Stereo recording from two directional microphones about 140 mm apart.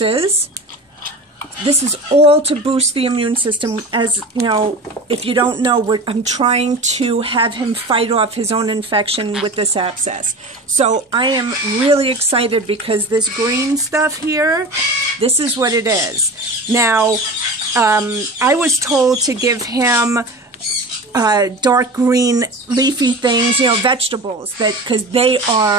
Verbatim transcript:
This is all to boost the immune system. As you know, if you don't know, we're, I'm trying to have him fight off his own infection with this abscess. So I am really excited because this green stuff here, this is what it is. Now, um, I was told to give him uh, dark green leafy things, you know, vegetables, that because they are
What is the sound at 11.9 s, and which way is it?
Speech, 40° right (ahead or behind).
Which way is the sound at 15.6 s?
25° right (ahead or behind).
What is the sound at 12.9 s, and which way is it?
Speech, 30° right (ahead or behind).